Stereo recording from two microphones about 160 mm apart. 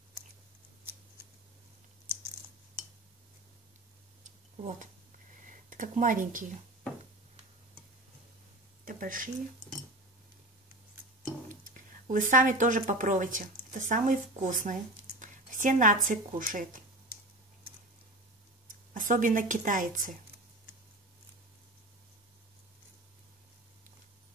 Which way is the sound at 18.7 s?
55° right (ahead or behind).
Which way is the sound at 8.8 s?
60° right (ahead or behind).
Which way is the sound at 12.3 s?
50° right (ahead or behind).